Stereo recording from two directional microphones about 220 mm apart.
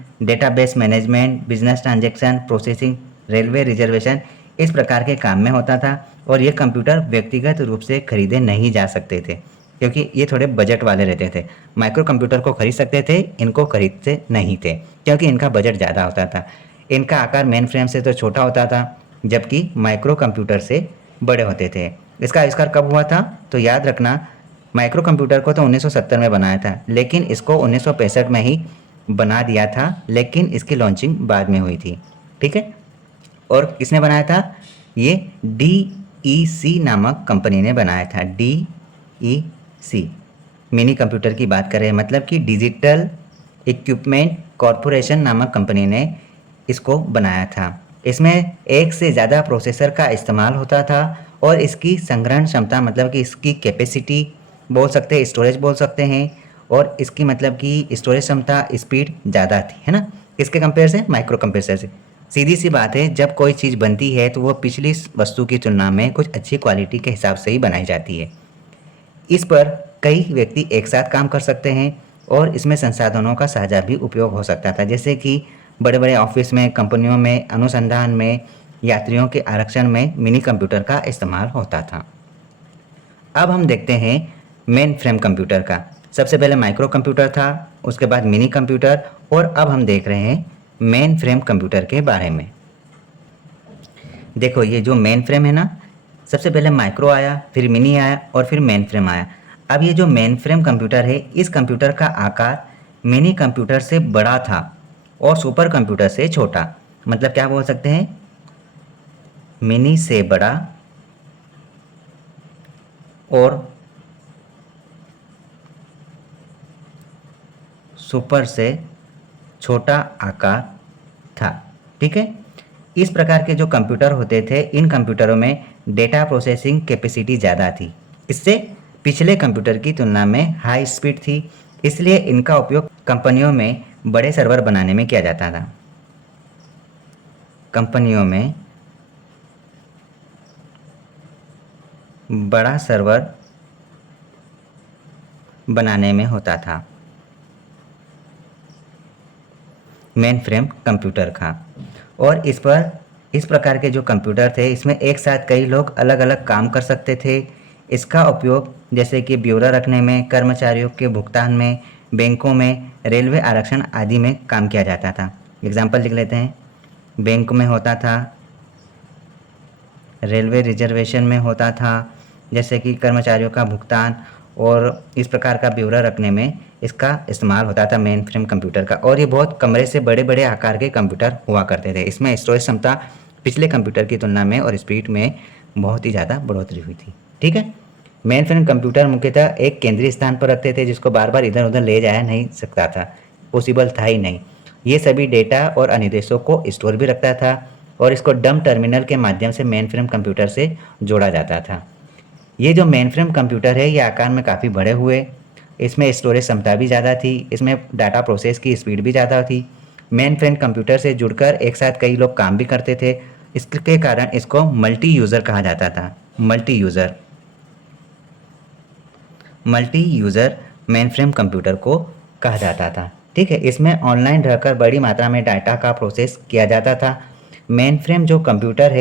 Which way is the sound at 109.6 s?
55° right (ahead or behind).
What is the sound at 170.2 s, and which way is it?
Speech, 55° right (ahead or behind).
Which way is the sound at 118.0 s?
55° right (ahead or behind).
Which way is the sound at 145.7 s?
55° right (ahead or behind).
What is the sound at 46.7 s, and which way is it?
Speech, 45° right (ahead or behind).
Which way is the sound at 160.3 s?
55° right (ahead or behind).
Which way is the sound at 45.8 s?
40° right (ahead or behind).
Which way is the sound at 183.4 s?
50° right (ahead or behind).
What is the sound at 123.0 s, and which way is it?
A man's voice, 50° right (ahead or behind).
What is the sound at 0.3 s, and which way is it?
A man's voice, 55° right (ahead or behind).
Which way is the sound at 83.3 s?
45° right (ahead or behind).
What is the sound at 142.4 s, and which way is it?
Speech, 55° right (ahead or behind).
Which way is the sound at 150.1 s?
55° right (ahead or behind).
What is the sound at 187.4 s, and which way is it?
A man's voice, 40° right (ahead or behind).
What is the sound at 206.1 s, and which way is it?
Speech, 40° right (ahead or behind).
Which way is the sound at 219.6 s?
55° right (ahead or behind).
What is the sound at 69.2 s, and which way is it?
A man's voice, 45° right (ahead or behind).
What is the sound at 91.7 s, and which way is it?
A man's voice, 50° right (ahead or behind).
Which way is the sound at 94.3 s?
45° right (ahead or behind).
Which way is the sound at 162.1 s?
55° right (ahead or behind).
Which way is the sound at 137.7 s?
55° right (ahead or behind).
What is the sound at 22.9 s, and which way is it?
Speech, 45° right (ahead or behind).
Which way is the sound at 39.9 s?
45° right (ahead or behind).